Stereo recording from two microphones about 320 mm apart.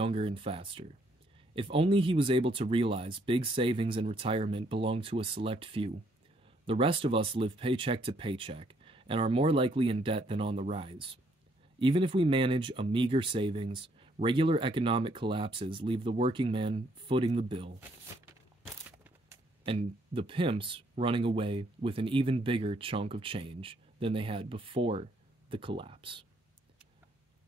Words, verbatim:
younger and faster. If only he was able to realize big savings and retirement belong to a select few. The rest of us live paycheck to paycheck and are more likely in debt than on the rise. Even if we manage a meager savings, regular economic collapses leave the working man footing the bill, and the pimps running away with an even bigger chunk of change than they had before the collapse.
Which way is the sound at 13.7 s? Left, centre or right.
Centre.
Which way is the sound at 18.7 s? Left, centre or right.
Centre.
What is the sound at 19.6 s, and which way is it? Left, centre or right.
Speech, centre.